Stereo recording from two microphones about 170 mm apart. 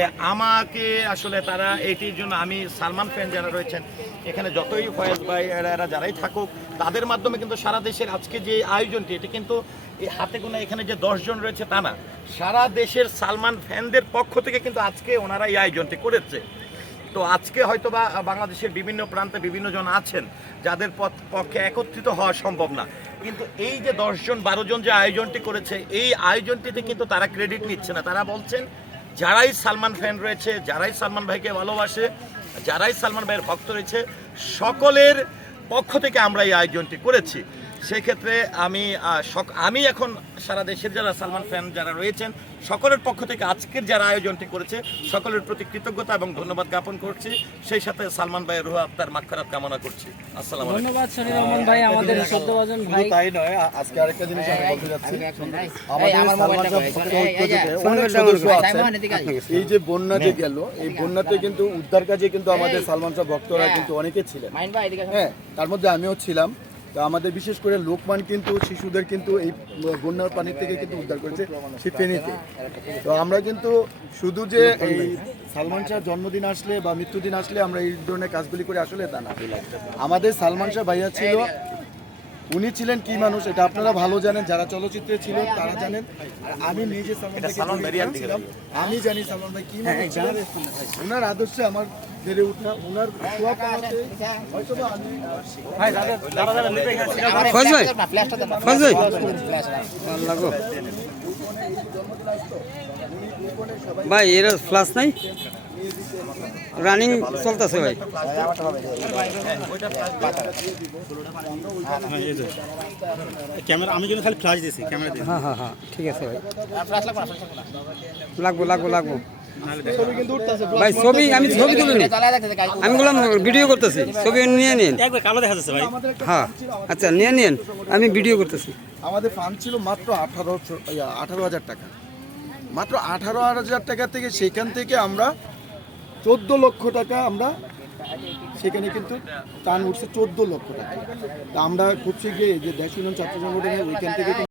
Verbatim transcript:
আমাকে আসলে তারা এইটির জন্য আমি সালমান ফ্যান যারা রয়েছেন এখানে যতই ফয়েজ ভাই এরা যারাই থাকুক তাদের মাধ্যমে কিন্তু সারা দেশের আজকে যে আয়োজনটি এটা কিন্তু এই হাতে গোনা এখানে যে দশজন রয়েছে তা না, সারা দেশের সালমান ফ্যানদের পক্ষ থেকে কিন্তু আজকে ওনারা এই আয়োজনটি করেছে। তো আজকে হয়তো বা বাংলাদেশের বিভিন্ন প্রান্তে বিভিন্ন জন আছেন যাদের পক্ষে একত্রিত হওয়া সম্ভব না, কিন্তু এই যে দশজন বারো জন যে আয়োজনটি করেছে এই আয়োজনটিতে কিন্তু তারা ক্রেডিট নিচ্ছে না। তারা বলছেন যারাই সালমান ফ্যান রয়েছে, যারাই সালমান ভাইকে ভালোবাসে, যারাই সালমান ভাইয়ের ভক্ত রয়েছে সকলের পক্ষ থেকে আমরা এই আয়োজনটি করেছি। সেক্ষেত্রে আমি আমি এখন সারা দেশের যারা সালমান ফ্যান যারা রয়েছেন সকলের পক্ষ থেকে আজকের যারা আয়োজনটি করেছে সকলের প্রতি কৃতজ্ঞতা এবং ধন্যবাদ জ্ঞাপন করছি, সেই সাথে সালমান ভাইয়ের রুহ আত্মার মাগফিরাত কামনা করছি। আসসালামু আলাইকুম। ধন্যবাদ শরীর রহমান ভাই, আমাদের শ্রদ্ধাভাজন ভাই। তাই নয়, আজকে আরেকটা জিনিস আমি বলতে যাচ্ছি, আমাদের এই যে বন্যা যে গেল এই বন্যাতে কিন্তু উদ্ধার কাজে কিন্তু আমাদের সালমান শাহ ভক্তরা কিন্তু অনেকে ছিলেন, হ্যাঁ তার মধ্যে আমিও ছিলাম। তো আমাদের বিশেষ করে লোকমান কিন্তু শিশুদের কিন্তু এই বন্যার পানির থেকে কিন্তু উদ্ধার করেছে সে ফেনীতে। তো আমরা কিন্তু শুধু যে এই সালমান শাহ জন্মদিন আসলে বা মৃত্যুদিন আসলে আমরা এই ধরনের কাজগুলি করে আসলে তা না। আমাদের সালমান শাহ ভাইয়া ছিল, উনি ছিলেন কি মানুষ এটা আপনারা ভালো জানেন, যারা চলচ্চিত্রে ছিল তারা জানেন, আর আমি নিজে সালমান ভাইকে ছিলাম, আমি জানি সালমান ভাই কি মানুষ, ওনার আদর্শে আমার বেড়ে উঠা, ওনার ছোঁয়া পাওয়াতে হয়তো বা আমি ভাই এর ফ্লাশ নাই, রানিং চলতেছে ভাই। ক্যামেরা আমি কিন্তু খালি ফ্ল্যাশ দিয়েছি ক্যামেরা দিয়ে। হ্যাঁ হ্যাঁ হ্যাঁ ঠিক আছে ভাই, লাগবো লাগবো লাগবো ভাই। ছবি আমি ছবি তুলে নি, আমি বললাম ভিডিও করতেছি, ছবি নিয়ে নিন। কালো দেখা যাচ্ছে ভাই। হ্যাঁ আচ্ছা নিয়ে নিন, আমি ভিডিও করতেছি। আমাদের ফান্ড ছিল মাত্র আঠারো আঠারো হাজার টাকা, মাত্র আঠারো হাজার টাকা থেকে সেখান থেকে আমরা চোদ্দ লক্ষ টাকা আমরা সেখানে কিন্তু টান উঠছে চোদ্দ লক্ষ টাকা। আমরা খুব শীঘ্রই যে দেশ উন্নয়ন ছাত্র সংগঠনের ওইখান থেকে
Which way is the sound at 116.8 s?
35° left (ahead or behind).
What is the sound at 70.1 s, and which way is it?
A man's voice, 25° left (ahead or behind).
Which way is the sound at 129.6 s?
15° left (ahead or behind).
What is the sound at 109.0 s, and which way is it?
Speech, 40° left (ahead or behind).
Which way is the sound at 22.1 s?
5° left (ahead or behind).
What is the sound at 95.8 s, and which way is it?
Speech, 20° right (ahead or behind).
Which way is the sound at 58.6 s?
70° right (ahead or behind).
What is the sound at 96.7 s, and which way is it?
Speech, 20° left (ahead or behind).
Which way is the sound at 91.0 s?
10° right (ahead or behind).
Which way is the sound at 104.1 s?
5° left (ahead or behind).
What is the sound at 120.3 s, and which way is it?
Speech, 50° right (ahead or behind).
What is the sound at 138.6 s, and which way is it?
Speech, 50° left (ahead or behind).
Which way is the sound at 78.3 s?
10° left (ahead or behind).